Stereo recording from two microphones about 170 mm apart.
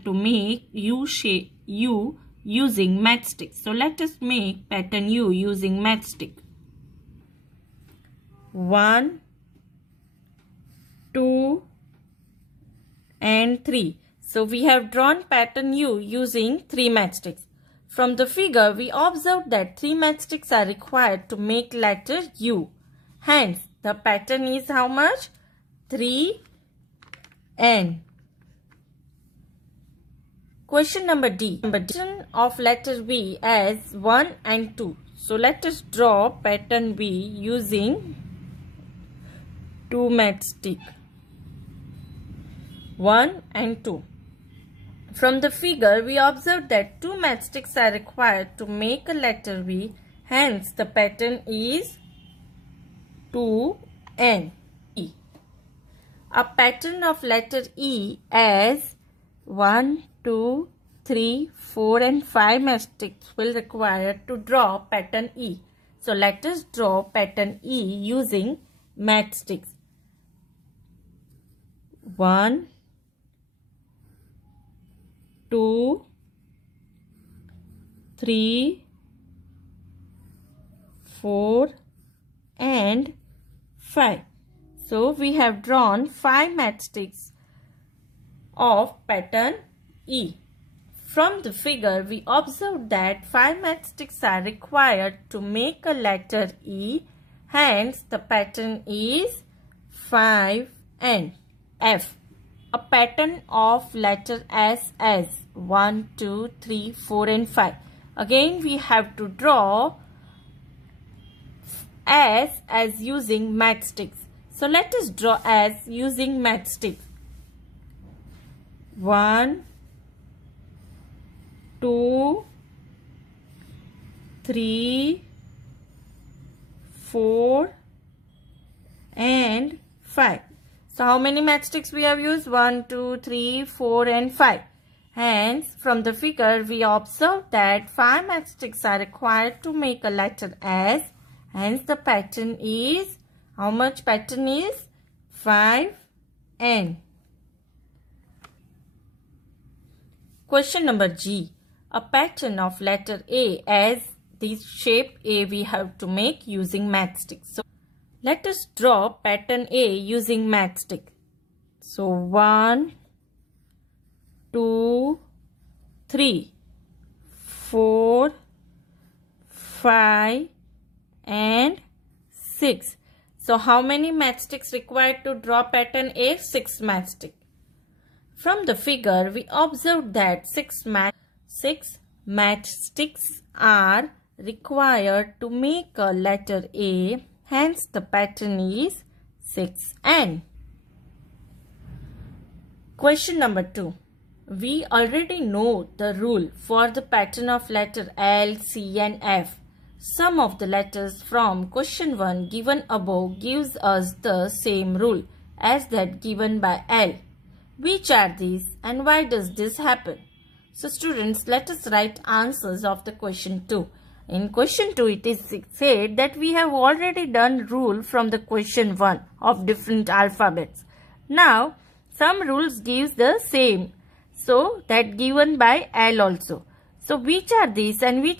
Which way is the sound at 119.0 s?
35° left (ahead or behind).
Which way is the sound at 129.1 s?
35° left (ahead or behind).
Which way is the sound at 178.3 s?
30° left (ahead or behind).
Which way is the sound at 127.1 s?
40° left (ahead or behind).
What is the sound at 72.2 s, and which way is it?
A woman's voice, 30° left (ahead or behind).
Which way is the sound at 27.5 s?
30° left (ahead or behind).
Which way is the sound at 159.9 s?
35° left (ahead or behind).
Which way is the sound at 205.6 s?
25° left (ahead or behind).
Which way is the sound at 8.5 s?
45° left (ahead or behind).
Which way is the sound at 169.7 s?
35° left (ahead or behind).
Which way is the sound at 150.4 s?
25° left (ahead or behind).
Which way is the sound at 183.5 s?
35° left (ahead or behind).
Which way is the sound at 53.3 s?
30° left (ahead or behind).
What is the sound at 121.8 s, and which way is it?
A woman's voice, 35° left (ahead or behind).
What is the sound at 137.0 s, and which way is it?
A woman's voice, 20° left (ahead or behind).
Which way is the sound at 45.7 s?
20° left (ahead or behind).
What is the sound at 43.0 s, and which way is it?
A woman's voice, 30° left (ahead or behind).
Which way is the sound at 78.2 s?
30° left (ahead or behind).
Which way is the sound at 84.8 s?
25° left (ahead or behind).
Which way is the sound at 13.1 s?
45° left (ahead or behind).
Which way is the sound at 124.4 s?
35° left (ahead or behind).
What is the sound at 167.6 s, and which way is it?
A woman's voice, 35° left (ahead or behind).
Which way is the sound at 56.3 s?
20° left (ahead or behind).